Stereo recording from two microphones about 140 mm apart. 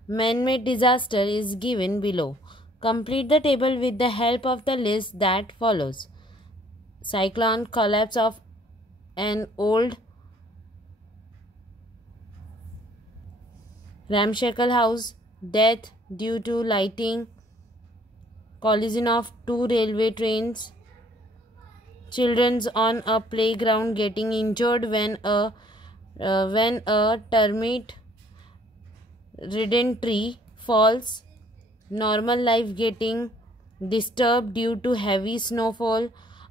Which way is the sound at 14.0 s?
35° left (ahead or behind).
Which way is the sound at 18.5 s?
35° left (ahead or behind).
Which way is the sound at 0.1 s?
35° left (ahead or behind).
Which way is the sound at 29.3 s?
35° left (ahead or behind).